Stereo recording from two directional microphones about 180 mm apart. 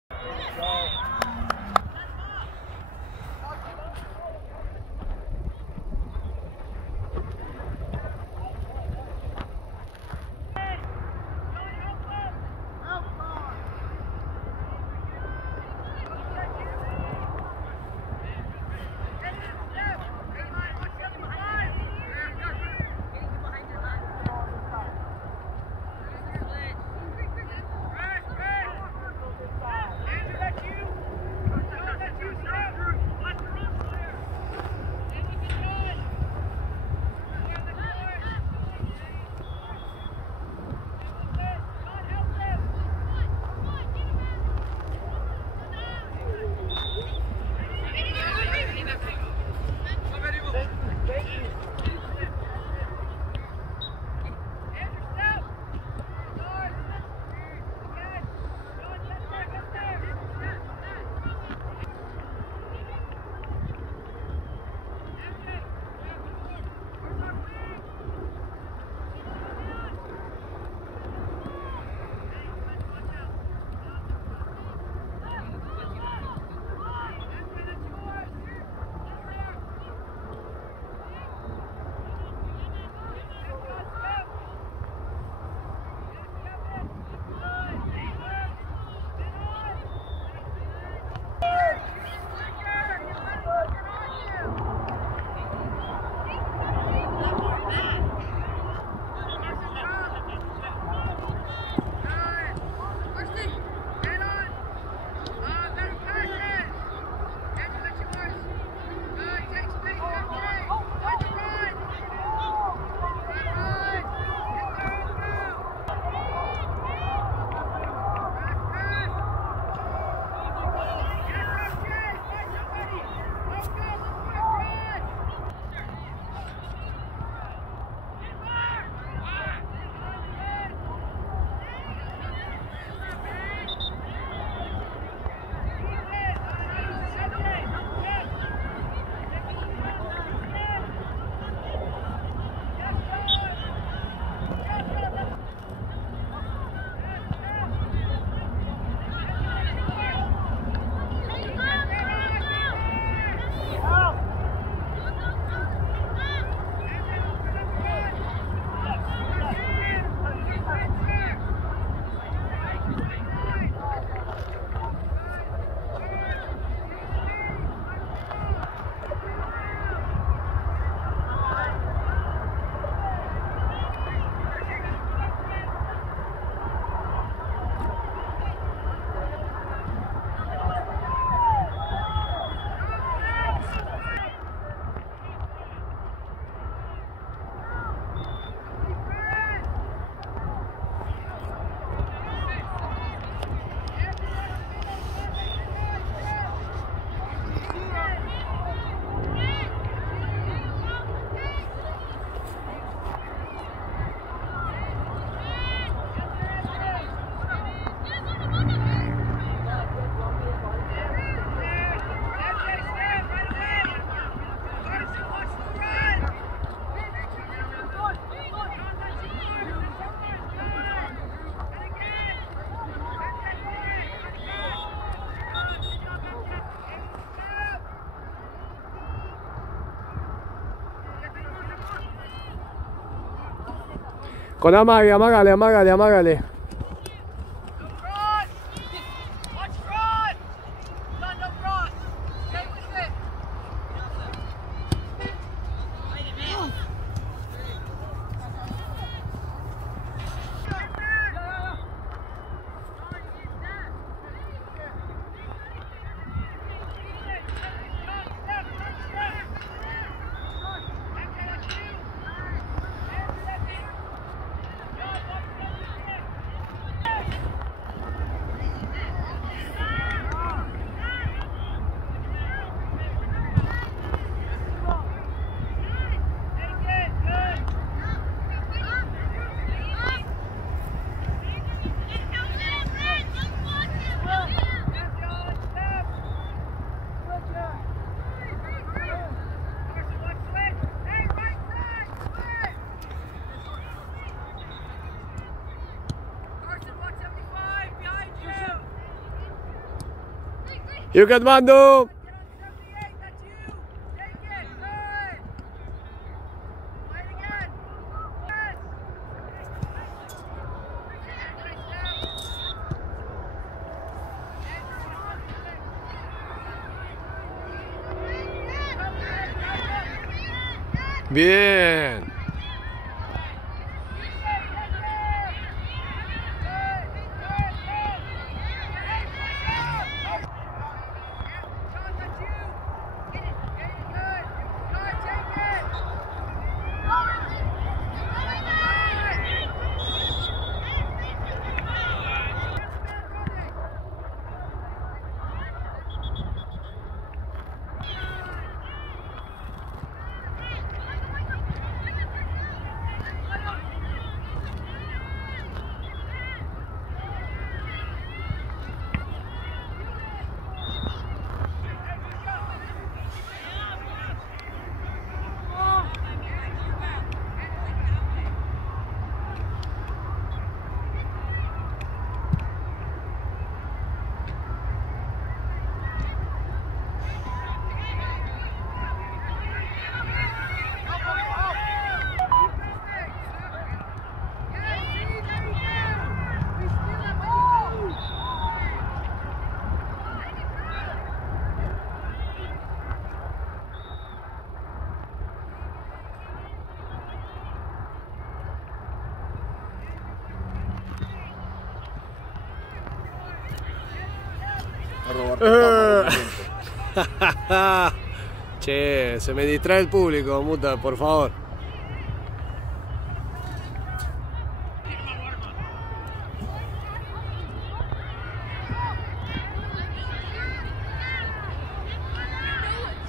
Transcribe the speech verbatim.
Con amague, amágale, amágale, amágale. You can Mando. Bien. Che, se me distrae el público, muta, por favor.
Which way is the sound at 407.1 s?
5° right (ahead or behind).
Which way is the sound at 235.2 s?
15° left (ahead or behind).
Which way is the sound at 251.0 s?
85° left.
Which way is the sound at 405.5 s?
Centre (ahead or behind).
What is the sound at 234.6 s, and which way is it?
A man's voice, 10° left (ahead or behind).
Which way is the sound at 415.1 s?
50° left (ahead or behind).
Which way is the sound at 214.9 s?
60° left (ahead or behind).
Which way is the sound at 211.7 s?
55° left (ahead or behind).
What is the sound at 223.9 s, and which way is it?
Vehicle, 90° left.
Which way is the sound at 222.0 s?
90° left.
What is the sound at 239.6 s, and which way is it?
Vehicle, 5° left (ahead or behind).